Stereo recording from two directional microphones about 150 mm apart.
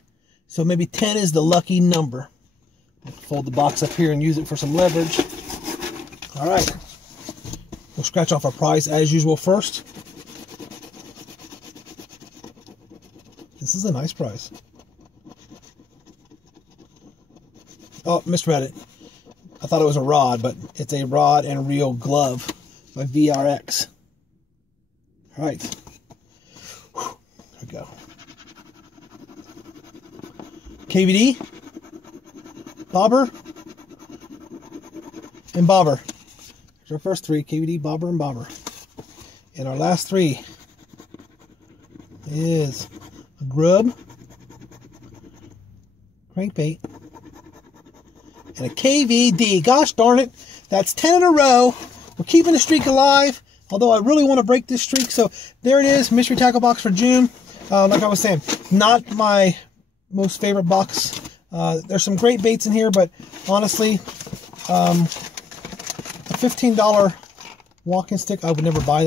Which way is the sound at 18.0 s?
15° left (ahead or behind).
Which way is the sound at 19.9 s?
15° left (ahead or behind).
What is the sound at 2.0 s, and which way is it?
Speech, centre (ahead or behind).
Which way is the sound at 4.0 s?
Centre (ahead or behind).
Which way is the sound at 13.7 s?
20° left (ahead or behind).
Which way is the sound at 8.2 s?
15° left (ahead or behind).